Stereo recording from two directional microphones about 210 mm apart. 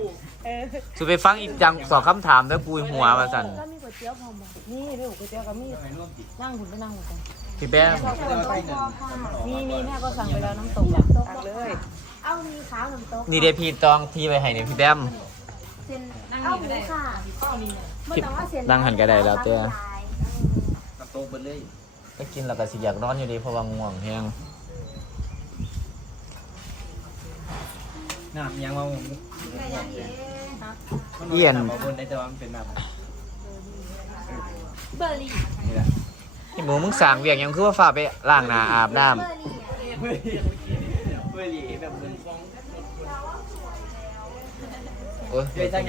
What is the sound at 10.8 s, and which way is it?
A man's voice, centre (ahead or behind).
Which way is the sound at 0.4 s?
5° right (ahead or behind).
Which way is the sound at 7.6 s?
20° right (ahead or behind).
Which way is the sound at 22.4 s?
5° right (ahead or behind).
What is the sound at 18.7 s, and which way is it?
Speech, 30° left (ahead or behind).